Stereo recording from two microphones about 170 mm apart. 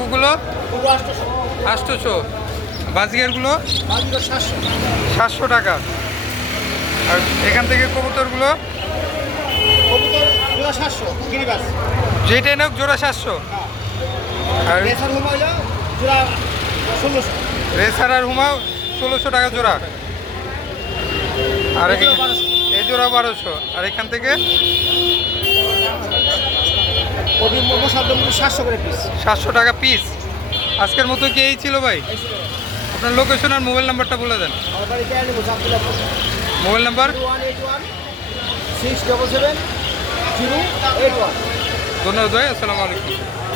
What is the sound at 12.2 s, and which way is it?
Speech, centre (ahead or behind).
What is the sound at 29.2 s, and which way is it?
Speech, centre (ahead or behind).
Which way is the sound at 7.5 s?
5° left (ahead or behind).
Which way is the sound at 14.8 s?
50° right (ahead or behind).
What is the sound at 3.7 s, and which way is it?
Speech, 30° right (ahead or behind).